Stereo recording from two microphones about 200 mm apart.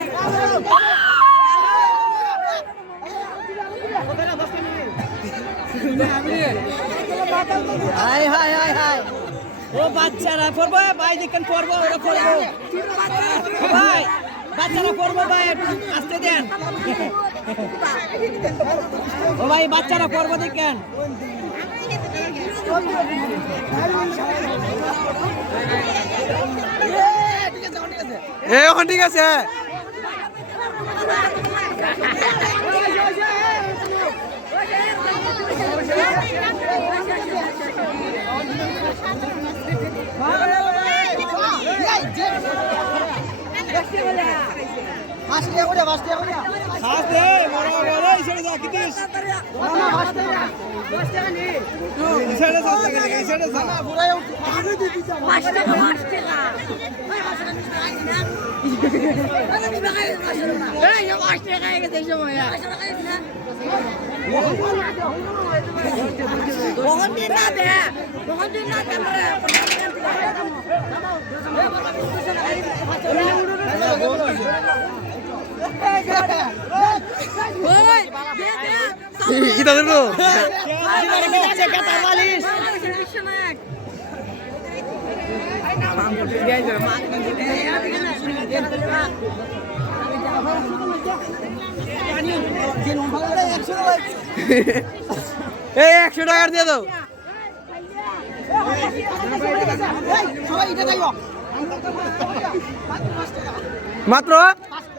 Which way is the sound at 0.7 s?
30° right (ahead or behind).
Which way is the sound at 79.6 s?
10° left (ahead or behind).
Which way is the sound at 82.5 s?
55° left (ahead or behind).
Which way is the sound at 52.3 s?
45° right (ahead or behind).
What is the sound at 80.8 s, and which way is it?
Speech, 55° left (ahead or behind).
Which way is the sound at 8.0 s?
25° right (ahead or behind).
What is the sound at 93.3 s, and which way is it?
Speech, 15° right (ahead or behind).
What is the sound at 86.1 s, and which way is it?
Speech, 60° left (ahead or behind).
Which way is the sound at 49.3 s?
55° left (ahead or behind).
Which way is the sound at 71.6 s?
55° left (ahead or behind).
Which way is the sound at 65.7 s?
55° left (ahead or behind).